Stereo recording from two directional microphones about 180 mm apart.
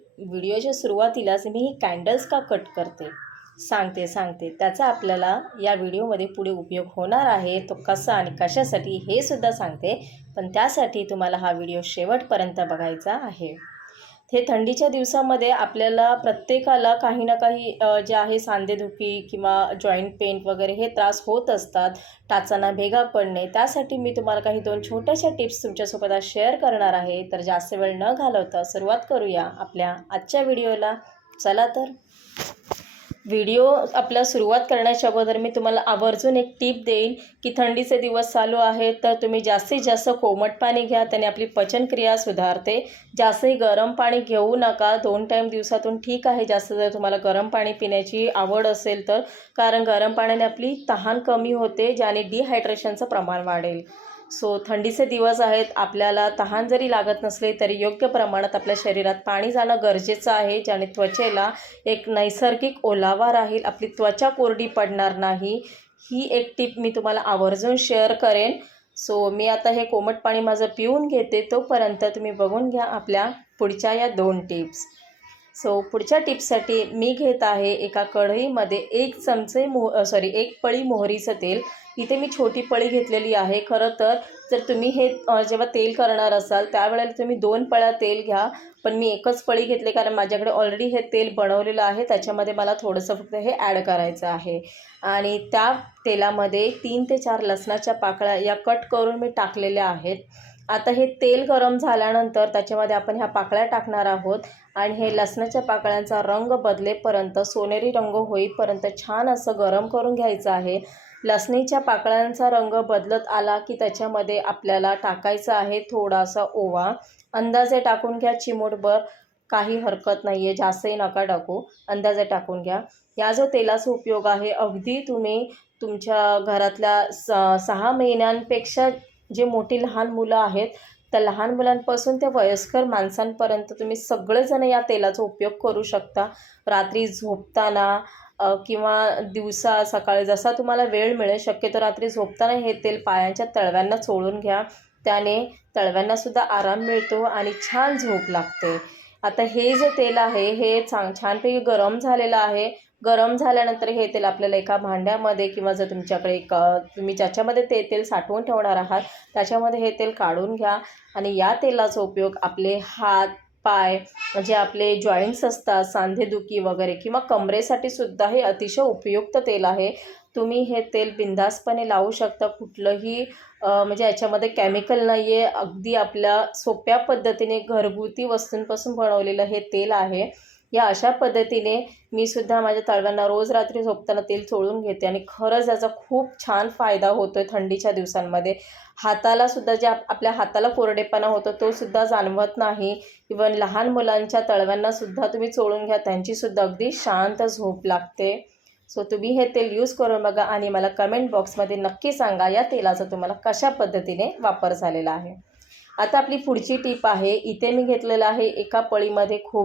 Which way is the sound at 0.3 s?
25° right (ahead or behind).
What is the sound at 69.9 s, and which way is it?
A woman's voice, 15° right (ahead or behind).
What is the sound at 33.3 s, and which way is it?
Speech, 15° right (ahead or behind).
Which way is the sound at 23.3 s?
20° right (ahead or behind).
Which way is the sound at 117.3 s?
15° right (ahead or behind).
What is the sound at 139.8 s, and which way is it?
A woman's voice, 15° right (ahead or behind).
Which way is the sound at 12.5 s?
10° right (ahead or behind).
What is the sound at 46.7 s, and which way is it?
A woman's voice, 15° right (ahead or behind).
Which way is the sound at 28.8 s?
90° right.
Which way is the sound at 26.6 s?
20° right (ahead or behind).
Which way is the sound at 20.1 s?
90° right.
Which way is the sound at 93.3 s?
20° right (ahead or behind).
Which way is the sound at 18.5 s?
90° right.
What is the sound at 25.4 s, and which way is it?
A woman's voice, 25° left (ahead or behind).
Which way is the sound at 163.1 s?
15° right (ahead or behind).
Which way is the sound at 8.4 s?
10° right (ahead or behind).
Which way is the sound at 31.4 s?
20° right (ahead or behind).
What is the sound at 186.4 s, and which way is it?
A woman's voice, 20° right (ahead or behind).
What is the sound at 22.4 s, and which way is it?
A woman's voice, 20° right (ahead or behind).